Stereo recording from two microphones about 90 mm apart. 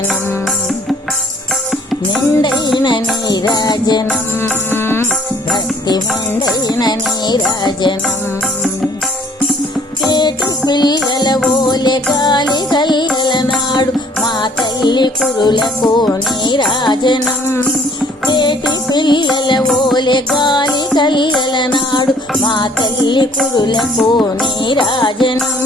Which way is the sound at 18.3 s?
60° left (ahead or behind).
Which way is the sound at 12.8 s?
55° left (ahead or behind).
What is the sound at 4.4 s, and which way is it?
Music, 25° left (ahead or behind).